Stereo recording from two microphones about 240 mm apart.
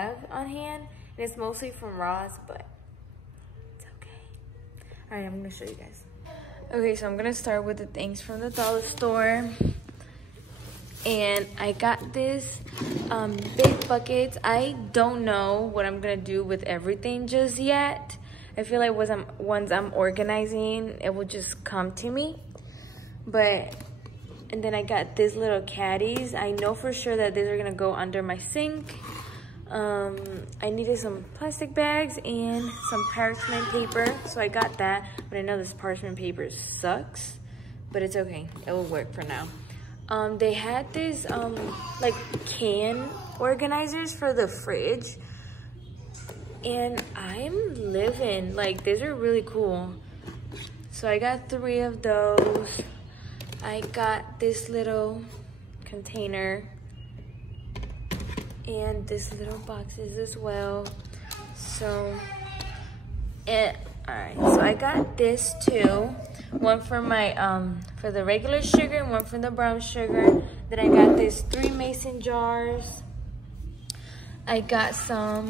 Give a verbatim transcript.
have on hand, and it's mostly from Ross, but it's okay. All right, I'm gonna show you guys. Okay, so I'm gonna start with the things from the dollar store. And I got this um, big buckets. I don't know what I'm gonna do with everything just yet. I feel like once I'm, once I'm organizing, it will just come to me. But, and then I got these little caddies. I know for sure that these are gonna go under my sink. Um, I needed some plastic bags and some parchment paper, so I got that. But I know this parchment paper sucks, but it's okay. It will work for now. Um, they had this um, like can organizers for the fridge, and I'm living. Like, these are really cool. So I got three of those. I got this little container and this little boxes as well. So, it, all right, so I got this too. One for my, um, for the regular sugar and one for the brown sugar. Then I got this three mason jars. I got some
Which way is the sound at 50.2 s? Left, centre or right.
Centre.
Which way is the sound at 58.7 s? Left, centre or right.
Centre.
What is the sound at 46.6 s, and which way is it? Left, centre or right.
Speech, centre.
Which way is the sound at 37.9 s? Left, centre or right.
Centre.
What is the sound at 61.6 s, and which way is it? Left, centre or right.
Music, centre.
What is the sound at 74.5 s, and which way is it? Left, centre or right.
A woman's voice, centre.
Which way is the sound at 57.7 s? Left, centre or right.
Left.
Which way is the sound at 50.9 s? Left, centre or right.
Centre.